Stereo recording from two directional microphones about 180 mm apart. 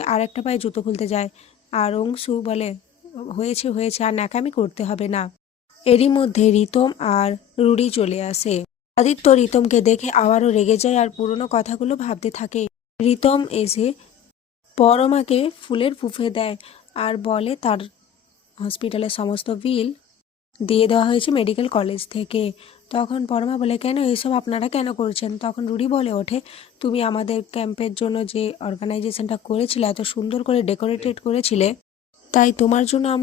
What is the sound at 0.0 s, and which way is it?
Speech, 35° left (ahead or behind).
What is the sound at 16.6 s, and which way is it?
Speech, 35° left (ahead or behind).